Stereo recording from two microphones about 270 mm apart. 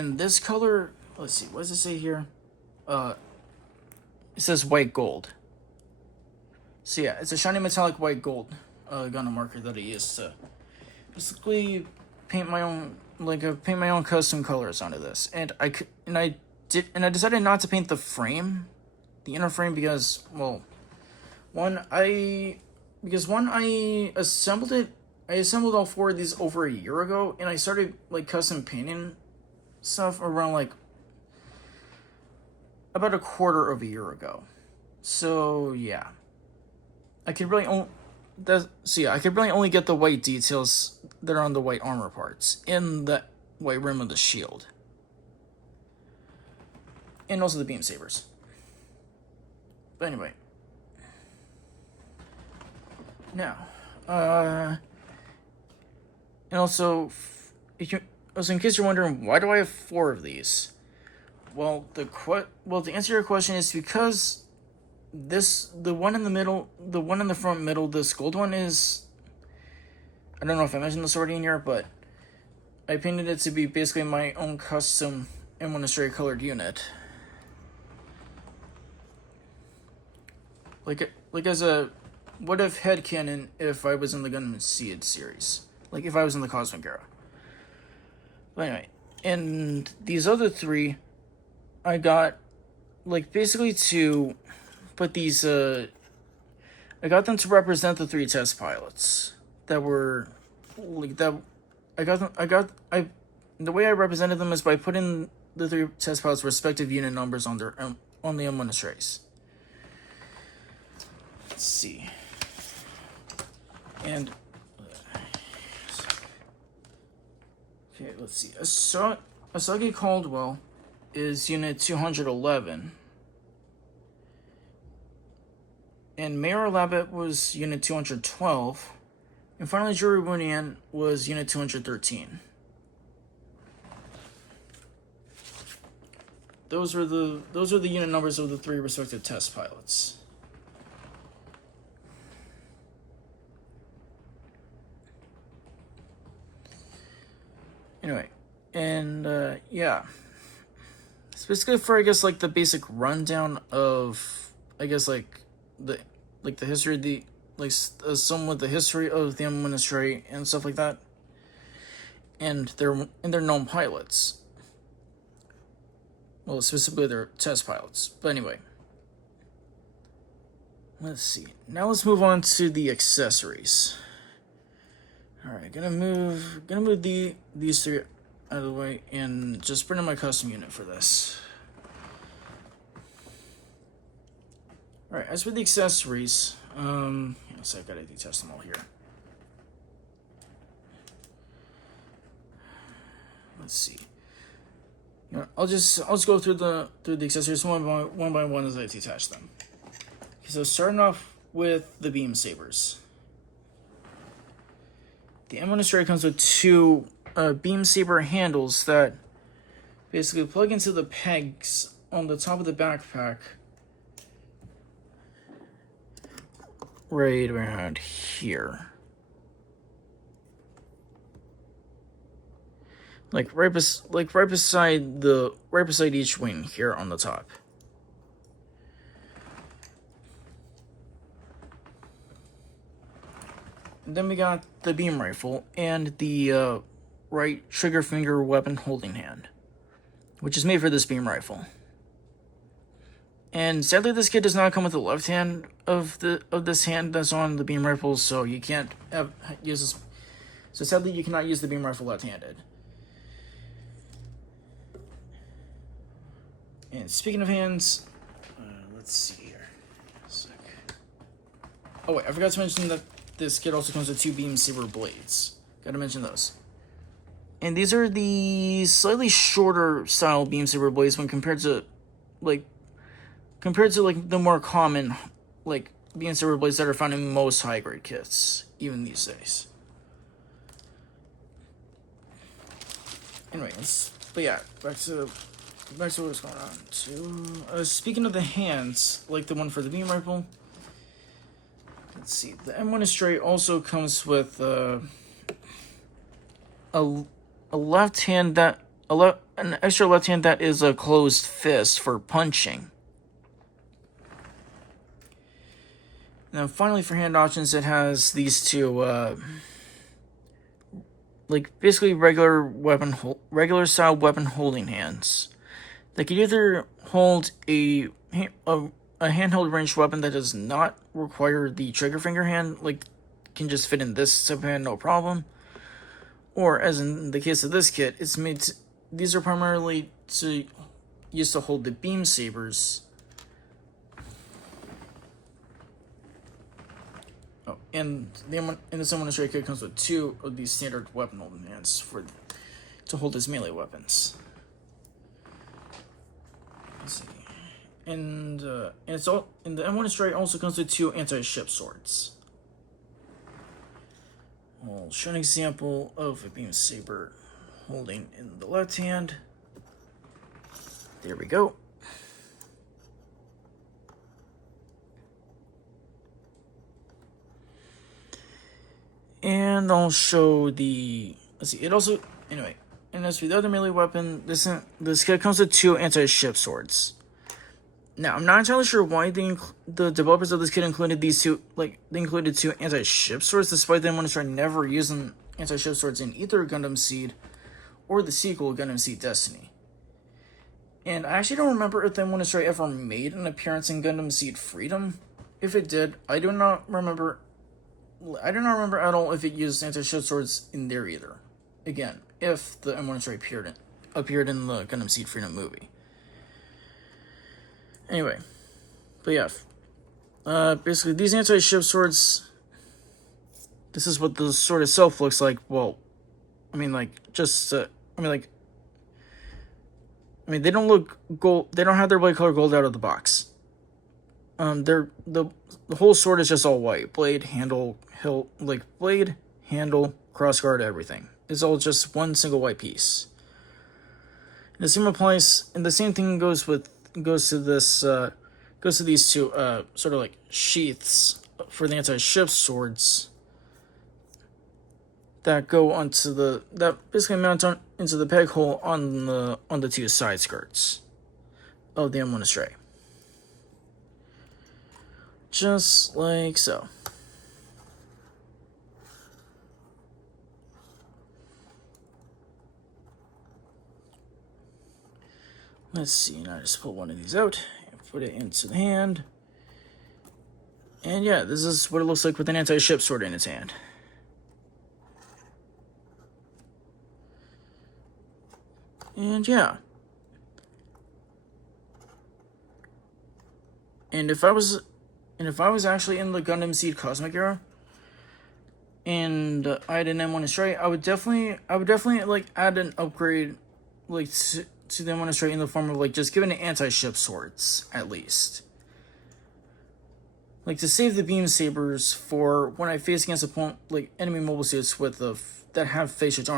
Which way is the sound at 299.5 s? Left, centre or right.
Centre.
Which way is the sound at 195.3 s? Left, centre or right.
Centre.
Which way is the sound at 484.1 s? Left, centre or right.
Centre.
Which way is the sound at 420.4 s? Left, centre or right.
Centre.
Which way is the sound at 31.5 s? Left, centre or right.
Centre.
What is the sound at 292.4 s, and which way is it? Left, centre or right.
Speech, right.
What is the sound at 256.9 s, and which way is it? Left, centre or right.
Speech, right.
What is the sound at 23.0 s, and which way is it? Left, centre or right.
Speech, centre.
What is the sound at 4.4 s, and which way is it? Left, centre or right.
A man's voice, centre.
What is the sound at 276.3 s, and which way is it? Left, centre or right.
Speech, centre.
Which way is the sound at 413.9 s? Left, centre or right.
Centre.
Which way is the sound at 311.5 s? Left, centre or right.
Centre.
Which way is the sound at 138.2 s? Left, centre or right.
Right.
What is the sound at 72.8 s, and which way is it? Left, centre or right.
Speech, centre.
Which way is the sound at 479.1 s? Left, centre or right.
Centre.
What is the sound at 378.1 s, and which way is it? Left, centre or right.
Speech, centre.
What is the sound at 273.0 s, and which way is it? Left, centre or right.
Speech, centre.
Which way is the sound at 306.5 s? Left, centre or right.
Centre.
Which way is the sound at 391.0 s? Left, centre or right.
Centre.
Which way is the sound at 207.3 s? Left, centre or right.
Centre.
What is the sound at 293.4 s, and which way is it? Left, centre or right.
Speech, right.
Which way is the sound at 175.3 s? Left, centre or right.
Centre.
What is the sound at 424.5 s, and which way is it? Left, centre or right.
Speech, centre.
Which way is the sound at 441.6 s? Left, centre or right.
Right.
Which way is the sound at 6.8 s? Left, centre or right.
Centre.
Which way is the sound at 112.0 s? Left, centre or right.
Right.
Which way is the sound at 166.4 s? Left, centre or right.
Centre.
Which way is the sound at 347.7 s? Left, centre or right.
Right.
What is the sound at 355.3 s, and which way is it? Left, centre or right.
Speech, right.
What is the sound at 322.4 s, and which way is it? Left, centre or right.
Speech, centre.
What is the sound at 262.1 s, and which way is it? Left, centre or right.
Speech, right.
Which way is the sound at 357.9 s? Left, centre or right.
Right.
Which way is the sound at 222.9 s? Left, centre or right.
Centre.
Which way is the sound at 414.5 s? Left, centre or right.
Centre.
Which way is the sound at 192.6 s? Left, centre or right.
Centre.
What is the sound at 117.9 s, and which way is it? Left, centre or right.
Speech, centre.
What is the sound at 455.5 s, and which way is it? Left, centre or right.
Speech, centre.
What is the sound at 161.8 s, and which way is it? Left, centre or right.
Speech, centre.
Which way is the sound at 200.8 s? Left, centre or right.
Right.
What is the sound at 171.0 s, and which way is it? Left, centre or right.
Speech, centre.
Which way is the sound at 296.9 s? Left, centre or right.
Centre.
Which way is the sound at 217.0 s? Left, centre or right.
Centre.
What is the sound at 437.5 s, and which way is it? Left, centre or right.
Speech, centre.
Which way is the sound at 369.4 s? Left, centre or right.
Centre.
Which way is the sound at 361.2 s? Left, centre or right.
Centre.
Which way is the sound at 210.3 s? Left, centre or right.
Right.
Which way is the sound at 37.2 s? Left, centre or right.
Centre.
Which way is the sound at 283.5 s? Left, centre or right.
Centre.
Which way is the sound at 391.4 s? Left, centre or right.
Centre.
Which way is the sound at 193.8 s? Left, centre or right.
Centre.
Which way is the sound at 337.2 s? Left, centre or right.
Centre.